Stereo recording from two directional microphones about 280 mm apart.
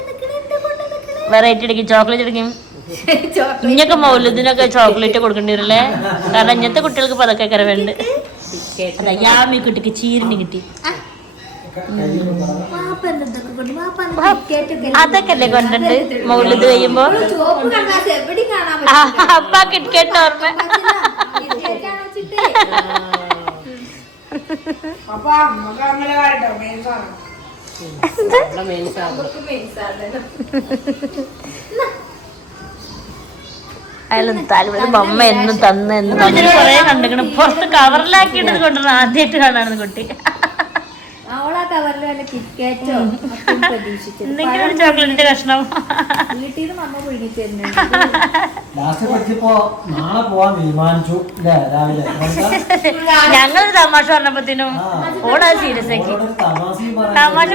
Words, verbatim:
Variety അടിക്കും, chocolate അടിക്കും. ഇങ്ങനൊക്കെ മൗലൂദിനൊക്കെ ചോക്ലേറ്റ് കൊടുക്കേണ്ടി വരില്ലേ? കാരണം ഇങ്ങനത്തെ കുട്ടികൾക്ക് ഇപ്പൊ അതൊക്കെ കരവുണ്ട്. അതാ യാമി കുട്ടിക്ക് ചീരിന് കിട്ടി. അതൊക്കെ അല്ലേ കൊണ്ടിട്ട് മൗലൂദ് കഴിയുമ്പോ അപ്പ കിറ്റ്കേറ്റ് ഓർമ്മ. അമ്മ എന്നും തന്ന് എന്നും കൊറേ കണ്ടിക്കണം. പുറത്ത് കവറിലാക്കിയിട്ട് കൊണ്ടുവരണം. ആദ്യമായിട്ട് കാണാണ് കുട്ടി. എന്തെങ്കിലും ഒരു ചോക്ലേറ്റിന്റെ കഷ്ണം വീട്ടിൽ നിന്ന് അമ്മ പുഴുങ്ങി തരുന്നുണ്ട്. ഞങ്ങളൊരു തമാശ പറഞ്ഞപ്പത്തിനും ഓടാ സീരിയസ് ആക്കി തമാശ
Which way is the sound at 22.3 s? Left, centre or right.
Centre.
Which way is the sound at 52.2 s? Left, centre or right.
Centre.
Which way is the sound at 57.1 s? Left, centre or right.
Centre.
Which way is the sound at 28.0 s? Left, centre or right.
Centre.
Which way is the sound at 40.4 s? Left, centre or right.
Centre.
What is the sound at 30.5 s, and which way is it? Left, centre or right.
Speech, centre.